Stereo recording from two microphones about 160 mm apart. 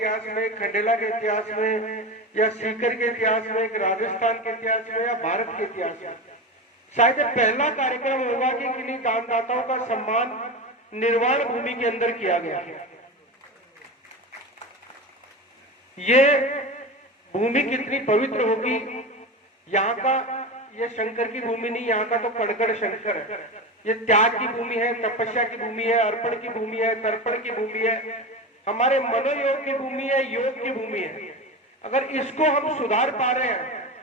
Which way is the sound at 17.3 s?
45° left (ahead or behind).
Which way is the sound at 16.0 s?
45° left (ahead or behind).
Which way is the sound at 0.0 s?
60° left (ahead or behind).